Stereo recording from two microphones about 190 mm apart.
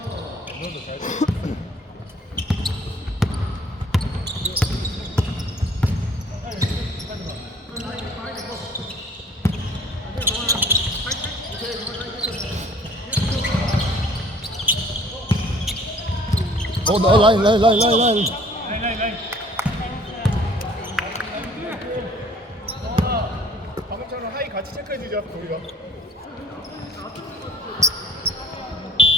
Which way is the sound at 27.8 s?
15° right (ahead or behind).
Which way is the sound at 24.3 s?
55° right (ahead or behind).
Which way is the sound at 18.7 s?
40° right (ahead or behind).